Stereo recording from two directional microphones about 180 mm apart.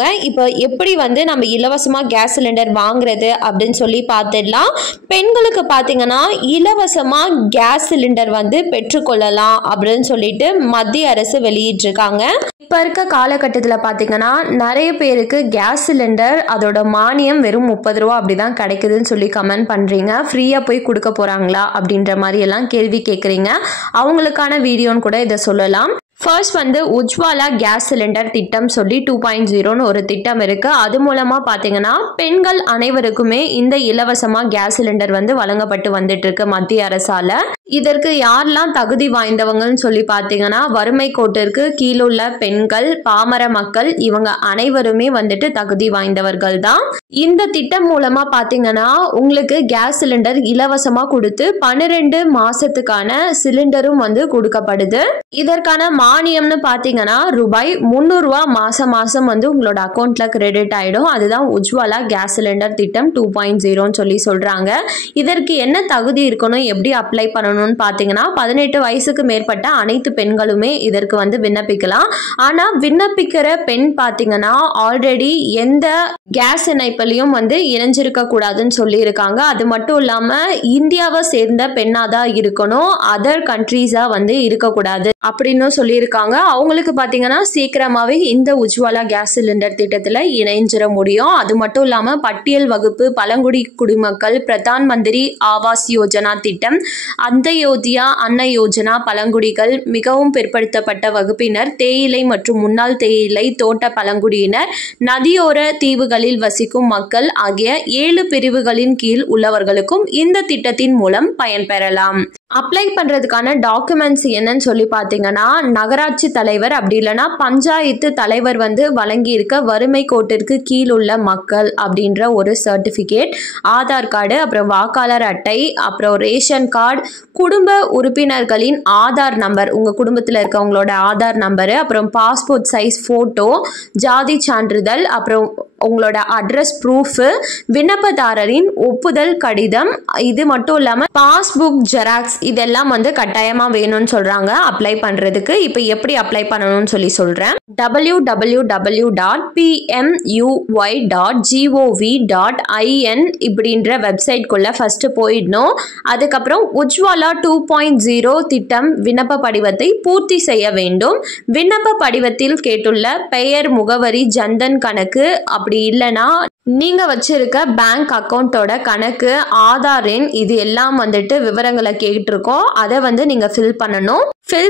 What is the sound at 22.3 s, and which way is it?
A woman's voice, 20° left (ahead or behind).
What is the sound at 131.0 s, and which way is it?
A woman's voice, 5° left (ahead or behind).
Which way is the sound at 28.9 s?
20° left (ahead or behind).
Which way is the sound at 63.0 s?
15° left (ahead or behind).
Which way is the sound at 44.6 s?
10° left (ahead or behind).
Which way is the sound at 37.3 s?
15° left (ahead or behind).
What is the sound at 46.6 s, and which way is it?
A woman's voice, 25° left (ahead or behind).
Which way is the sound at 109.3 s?
5° left (ahead or behind).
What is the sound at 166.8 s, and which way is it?
A woman's voice, 20° left (ahead or behind).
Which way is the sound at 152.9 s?
5° left (ahead or behind).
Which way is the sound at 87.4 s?
5° left (ahead or behind).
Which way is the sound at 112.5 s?
15° left (ahead or behind).